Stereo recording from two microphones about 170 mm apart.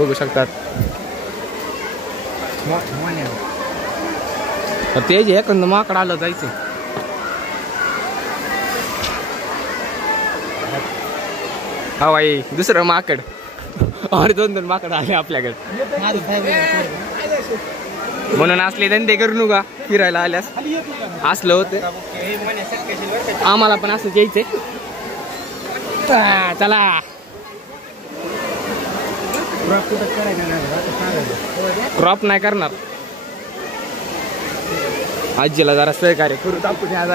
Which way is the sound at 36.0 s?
20° right (ahead or behind).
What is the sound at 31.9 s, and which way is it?
Speech, 30° right (ahead or behind).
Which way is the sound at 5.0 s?
40° right (ahead or behind).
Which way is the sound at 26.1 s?
25° right (ahead or behind).